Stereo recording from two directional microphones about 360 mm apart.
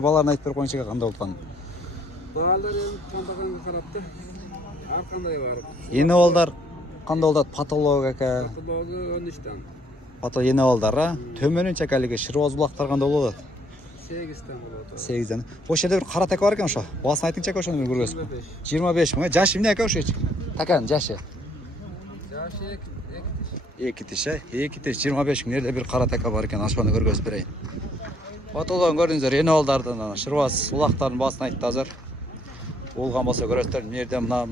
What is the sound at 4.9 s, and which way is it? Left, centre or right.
Speech, left.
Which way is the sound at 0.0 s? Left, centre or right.
Centre.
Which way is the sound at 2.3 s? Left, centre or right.
Left.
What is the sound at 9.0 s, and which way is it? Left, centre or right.
Speech, left.